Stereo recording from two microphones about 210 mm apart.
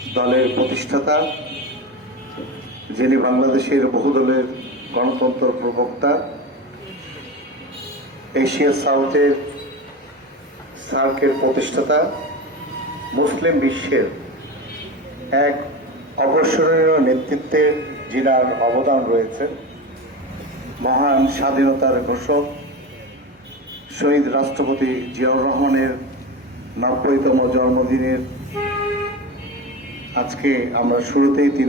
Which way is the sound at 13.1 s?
60° right (ahead or behind).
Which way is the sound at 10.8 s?
65° right (ahead or behind).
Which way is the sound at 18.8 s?
40° right (ahead or behind).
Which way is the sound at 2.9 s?
55° right (ahead or behind).